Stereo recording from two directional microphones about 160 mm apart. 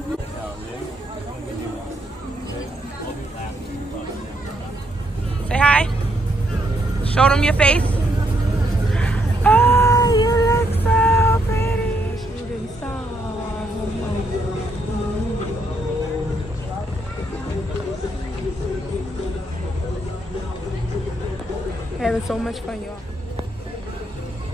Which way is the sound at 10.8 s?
5° left (ahead or behind).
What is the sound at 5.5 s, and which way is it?
Vehicle, 5° left (ahead or behind).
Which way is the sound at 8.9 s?
5° left (ahead or behind).